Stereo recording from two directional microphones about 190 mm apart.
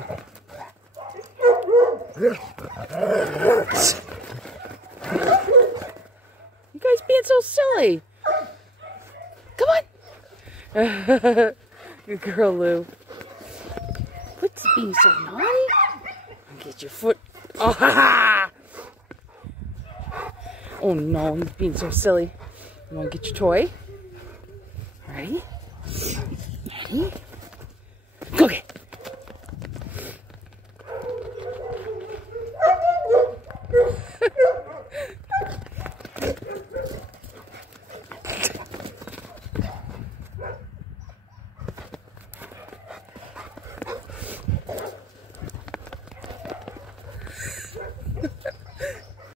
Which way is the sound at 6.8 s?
10° right (ahead or behind).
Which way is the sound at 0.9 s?
30° right (ahead or behind).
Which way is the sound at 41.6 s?
5° right (ahead or behind).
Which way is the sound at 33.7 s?
10° right (ahead or behind).